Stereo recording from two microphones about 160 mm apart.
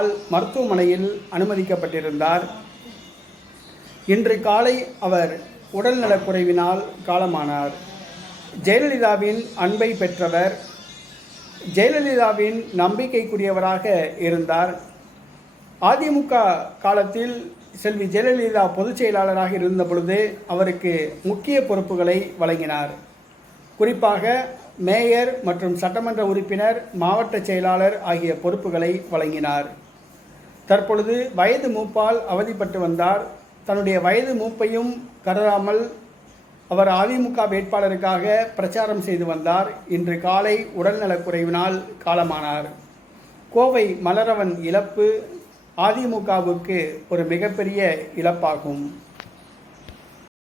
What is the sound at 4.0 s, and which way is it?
Speech, 15° right (ahead or behind).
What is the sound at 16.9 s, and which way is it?
Speech, 15° right (ahead or behind).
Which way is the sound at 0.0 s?
20° right (ahead or behind).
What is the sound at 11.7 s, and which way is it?
Speech, 15° right (ahead or behind).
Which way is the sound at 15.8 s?
15° right (ahead or behind).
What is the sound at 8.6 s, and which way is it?
Speech, 15° right (ahead or behind).